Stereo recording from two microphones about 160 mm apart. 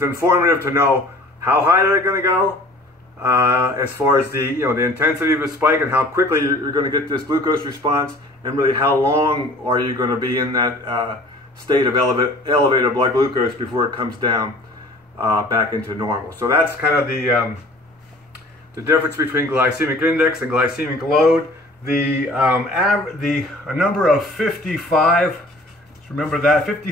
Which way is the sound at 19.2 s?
20° right (ahead or behind).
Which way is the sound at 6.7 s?
25° right (ahead or behind).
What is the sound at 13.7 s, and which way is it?
Speech, 30° right (ahead or behind).